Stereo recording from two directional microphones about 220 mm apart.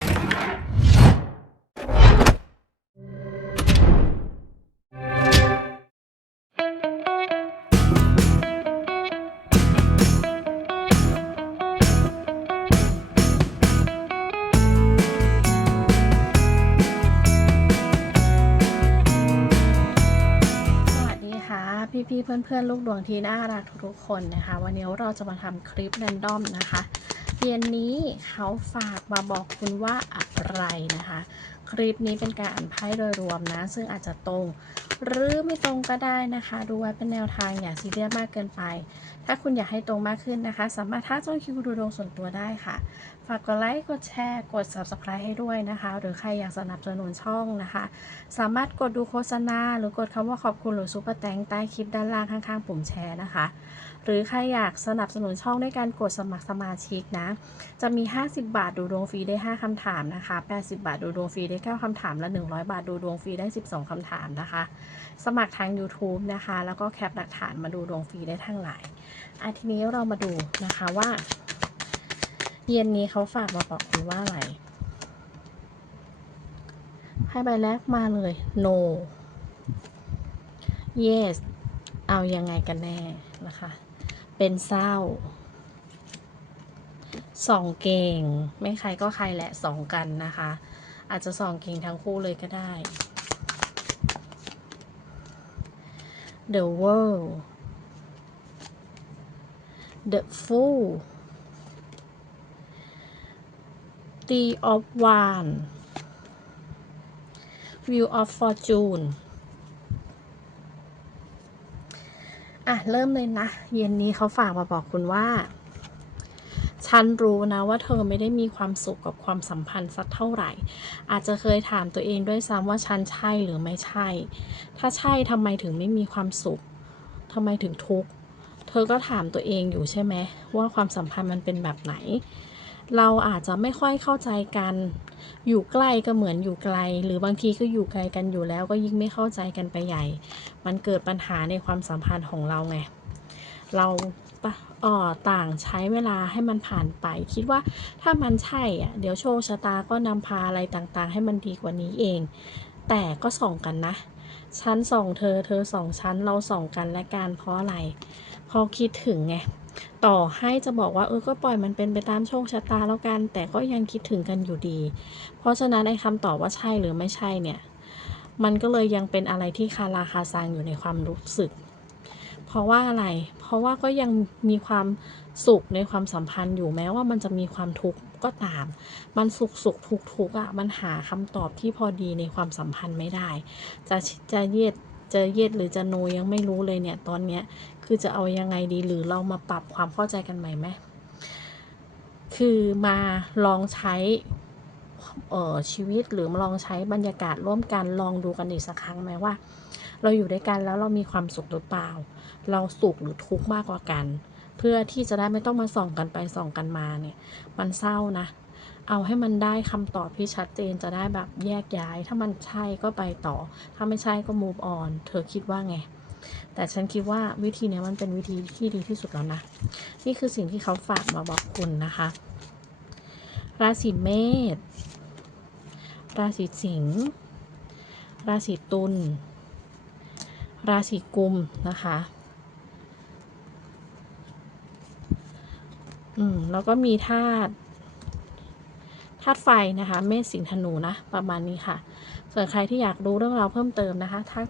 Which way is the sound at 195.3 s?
20° left (ahead or behind).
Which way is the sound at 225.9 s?
25° left (ahead or behind).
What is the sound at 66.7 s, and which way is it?
Speech, 10° left (ahead or behind).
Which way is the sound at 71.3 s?
5° left (ahead or behind).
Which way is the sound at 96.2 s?
15° left (ahead or behind).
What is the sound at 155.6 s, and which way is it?
Speech, 25° left (ahead or behind).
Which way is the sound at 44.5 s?
5° left (ahead or behind).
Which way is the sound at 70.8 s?
20° left (ahead or behind).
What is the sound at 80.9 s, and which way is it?
A woman's voice, 20° left (ahead or behind).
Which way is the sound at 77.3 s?
15° left (ahead or behind).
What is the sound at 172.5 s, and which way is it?
Speech, 25° left (ahead or behind).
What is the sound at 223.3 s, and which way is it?
A woman's voice, 20° left (ahead or behind).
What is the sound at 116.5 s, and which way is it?
Speech, 20° left (ahead or behind).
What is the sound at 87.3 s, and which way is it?
A woman's voice, 25° left (ahead or behind).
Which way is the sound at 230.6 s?
25° left (ahead or behind).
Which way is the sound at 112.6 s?
15° left (ahead or behind).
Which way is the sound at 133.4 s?
25° left (ahead or behind).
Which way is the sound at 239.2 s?
25° left (ahead or behind).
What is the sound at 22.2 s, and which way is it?
Speech, 10° left (ahead or behind).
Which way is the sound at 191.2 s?
15° left (ahead or behind).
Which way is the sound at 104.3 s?
20° left (ahead or behind).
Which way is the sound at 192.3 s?
20° left (ahead or behind).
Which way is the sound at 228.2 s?
25° left (ahead or behind).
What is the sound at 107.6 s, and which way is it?
Speech, 20° left (ahead or behind).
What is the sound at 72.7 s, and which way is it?
A woman's voice, 20° left (ahead or behind).